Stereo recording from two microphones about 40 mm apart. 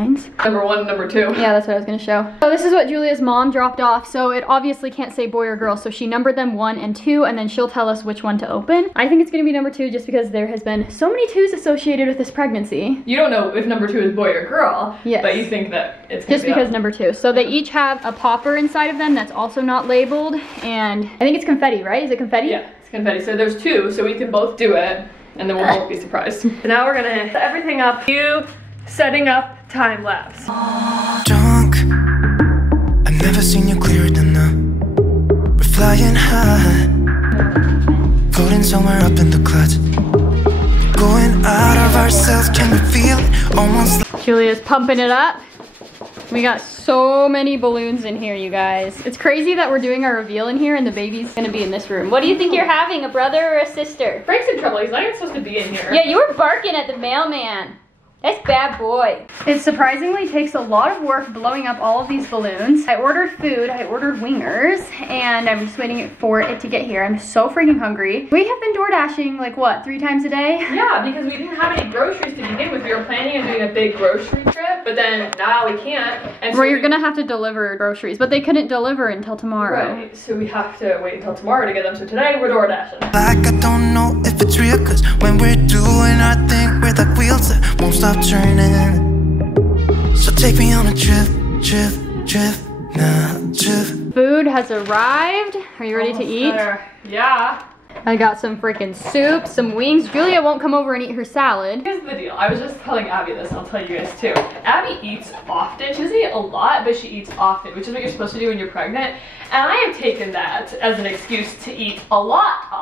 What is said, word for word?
Number one and number two. Yeah, that's what I was gonna show. So this is what Julia's mom dropped off. So it obviously can't say boy or girl. So she numbered them one and two, and then she'll tell us which one to open. I think it's gonna be number two just because there has been so many twos associated with this pregnancy. You don't know if number two is boy or girl, yes, but you think that it's gonna just be because up. Number two. So they each have a popper inside of them that's also not labeled, and I think it's confetti, right? Is it confetti? Yeah, it's confetti. So there's two, so we can both do it, and then we'll both be surprised. So now we're gonna set everything up. You setting up time lapse. Drunk, I've never seen you clearer than now. We're flying high, floating somewhere up in the clouds, going out of ourselves. Can you feel it? Almost. Julia's pumping it up. We got so many balloons in here, you guys. It's crazy that we're doing our reveal in here and the baby's gonna be in this room. What do you think you're having, a brother or a sister? Frank's in trouble, he's not even supposed to be in here. Yeah, you were barking at the mailman. That's bad boy. It surprisingly takes a lot of work blowing up all of these balloons. I ordered food, I ordered wingers, and I'm just waiting for it to get here. I'm so freaking hungry. We have been door dashing like what, three times a day? Yeah, because we didn't have any groceries to begin with. We were planning on doing a big grocery trip, but then now we can't. And so Where you're we, gonna have to deliver groceries, but they couldn't deliver until tomorrow. Right, so we have to wait until tomorrow to get them. So today we're door dashing. Like I don't know if it's real, cause when we're doing our thing, we're like wheels that won't stop turning. So take me on a trip, trip, trip, nah, trip. Food has arrived. Are you ready Almost to eat? There. Yeah. I got some freaking soup, some wings. Julia won't come over and eat her salad. Here's the deal. I was just telling Abby this, and I'll tell you guys too. Abby eats often. She doesn't eat a lot, but she eats often, which is what you're supposed to do when you're pregnant. And I have taken that as an excuse to eat a lot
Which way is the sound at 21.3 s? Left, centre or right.
Right.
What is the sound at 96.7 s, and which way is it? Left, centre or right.
Speech, left.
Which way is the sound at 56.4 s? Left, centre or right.
Right.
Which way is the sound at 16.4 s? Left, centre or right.
Left.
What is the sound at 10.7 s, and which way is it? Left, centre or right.
A woman's voice, right.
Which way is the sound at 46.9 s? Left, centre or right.
Centre.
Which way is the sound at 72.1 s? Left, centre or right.
Left.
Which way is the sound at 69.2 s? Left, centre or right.
Right.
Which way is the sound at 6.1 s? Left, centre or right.
Centre.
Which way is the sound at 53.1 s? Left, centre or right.
Right.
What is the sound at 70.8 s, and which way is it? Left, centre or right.
A woman's voice, right.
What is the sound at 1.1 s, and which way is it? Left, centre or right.
A woman's voice, centre.